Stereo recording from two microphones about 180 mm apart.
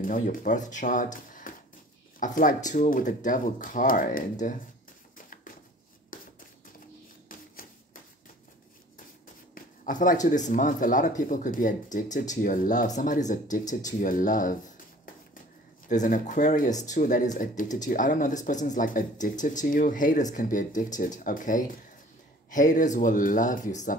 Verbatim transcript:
you know, your birth chart. I feel like too with the Devil card. I feel like to this month, a lot of people could be addicted to your love. Somebody's addicted to your love. There's an Aquarius too that is addicted to you. I don't know, this person's like addicted to you. Haters can be addicted, okay? Haters will love you,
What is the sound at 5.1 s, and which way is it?
Tap, 50° left (ahead or behind).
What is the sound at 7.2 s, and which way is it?
Typewriter, 50° left (ahead or behind).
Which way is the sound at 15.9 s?
45° left (ahead or behind).